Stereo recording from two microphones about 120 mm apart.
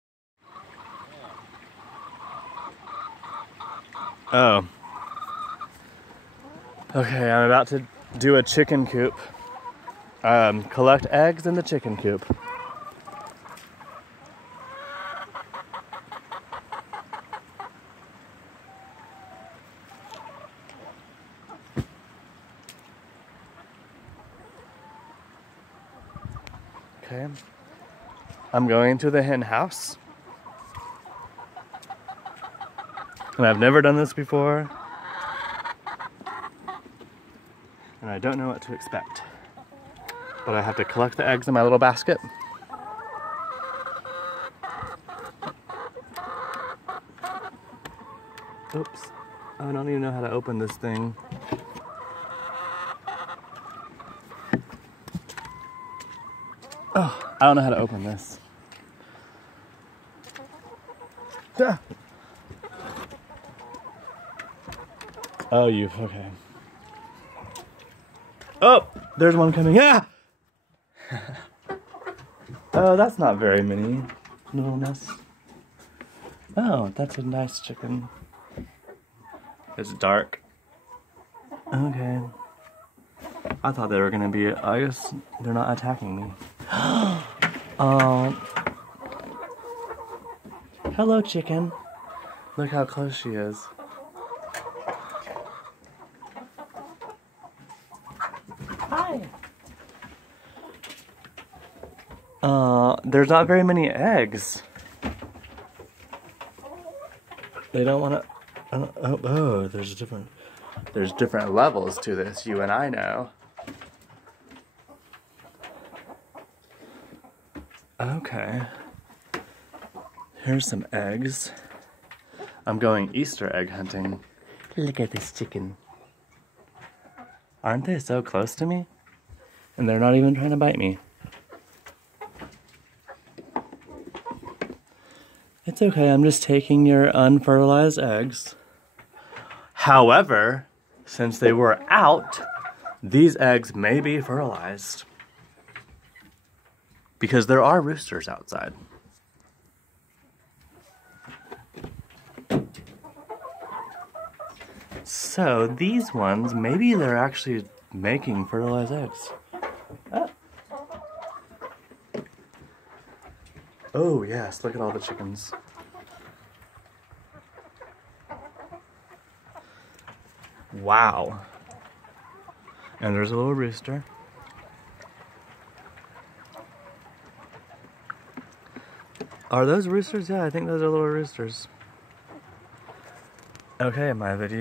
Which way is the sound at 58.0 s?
25° right (ahead or behind).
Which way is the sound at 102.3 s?
60° right (ahead or behind).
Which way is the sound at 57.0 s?
45° right (ahead or behind).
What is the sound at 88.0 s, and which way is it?
Speech, 55° right (ahead or behind).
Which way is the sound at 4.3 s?
25° left (ahead or behind).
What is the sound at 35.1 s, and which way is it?
Fowl, 40° left (ahead or behind).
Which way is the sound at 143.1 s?
20° right (ahead or behind).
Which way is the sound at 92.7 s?
20° right (ahead or behind).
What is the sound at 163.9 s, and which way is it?
Speech, 25° right (ahead or behind).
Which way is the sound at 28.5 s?
20° right (ahead or behind).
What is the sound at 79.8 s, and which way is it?
Speech, 40° right (ahead or behind).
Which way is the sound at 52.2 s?
50° left (ahead or behind).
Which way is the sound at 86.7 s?
45° right (ahead or behind).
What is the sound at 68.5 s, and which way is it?
Speech, 40° right (ahead or behind).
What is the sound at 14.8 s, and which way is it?
Chicken, 20° left (ahead or behind).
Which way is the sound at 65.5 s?
55° right (ahead or behind).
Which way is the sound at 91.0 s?
55° right (ahead or behind).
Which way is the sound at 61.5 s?
20° right (ahead or behind).